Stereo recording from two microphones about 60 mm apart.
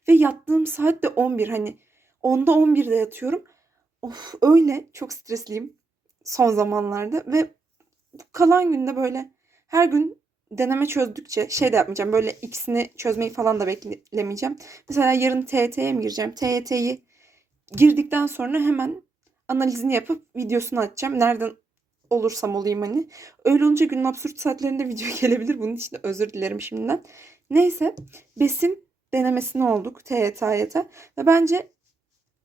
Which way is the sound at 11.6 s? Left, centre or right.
Right.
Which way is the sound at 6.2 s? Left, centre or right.
Right.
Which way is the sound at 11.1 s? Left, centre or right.
Right.